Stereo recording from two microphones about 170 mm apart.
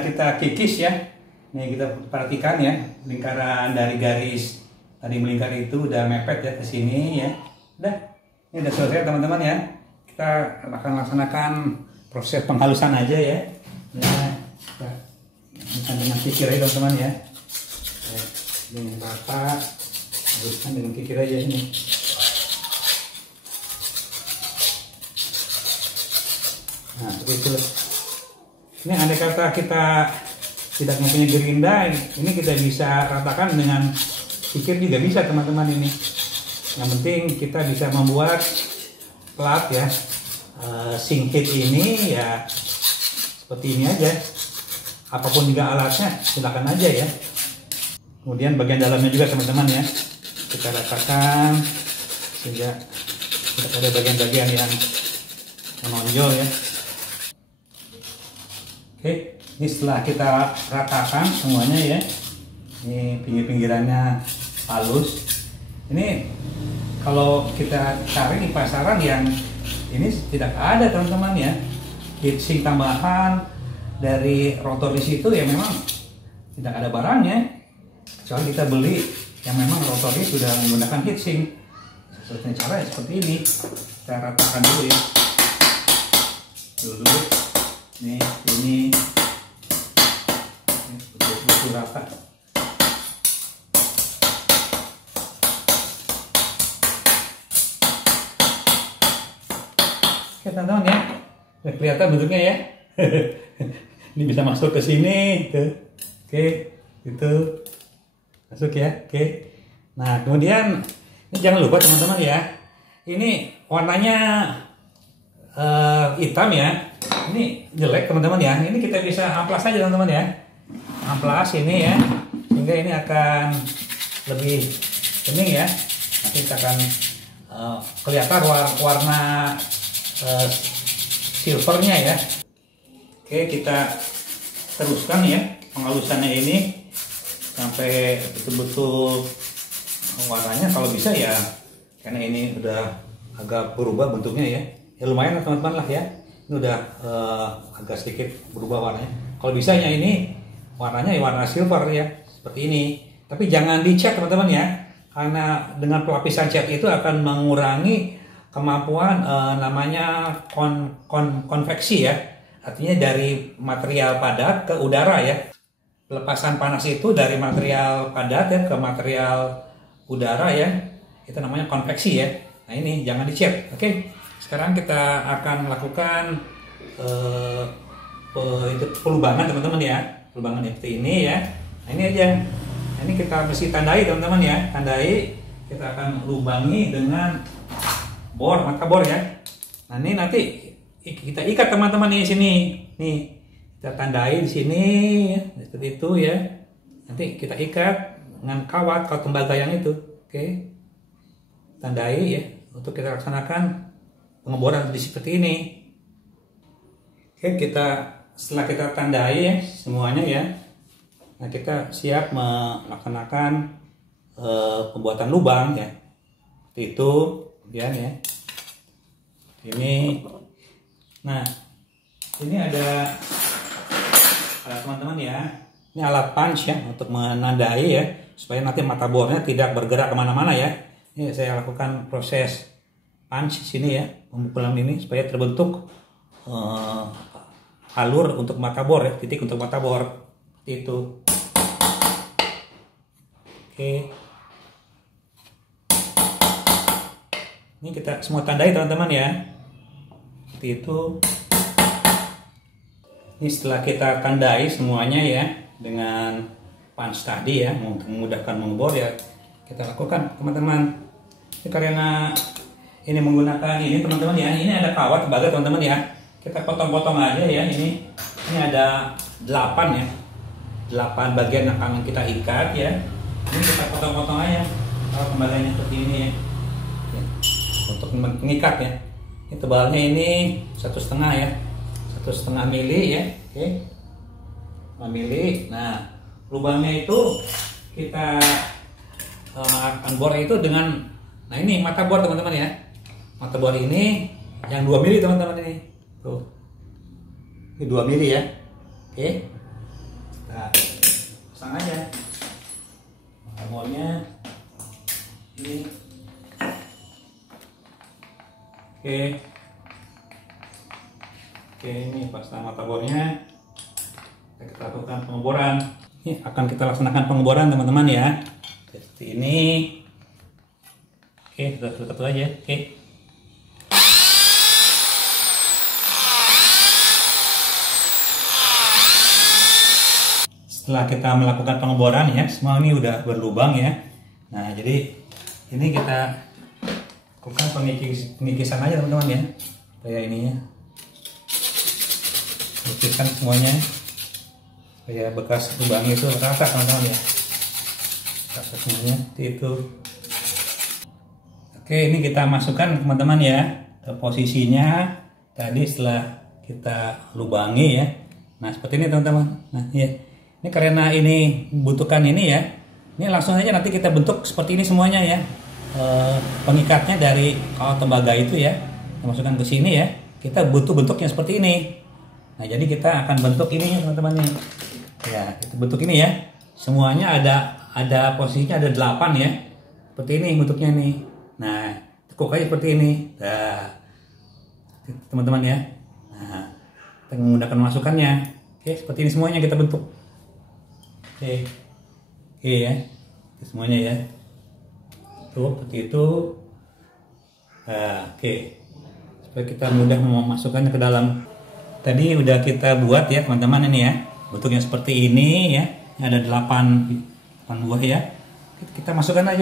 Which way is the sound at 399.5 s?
30° right (ahead or behind).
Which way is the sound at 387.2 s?
20° right (ahead or behind).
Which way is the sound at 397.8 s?
30° right (ahead or behind).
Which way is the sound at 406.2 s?
25° right (ahead or behind).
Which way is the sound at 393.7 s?
25° right (ahead or behind).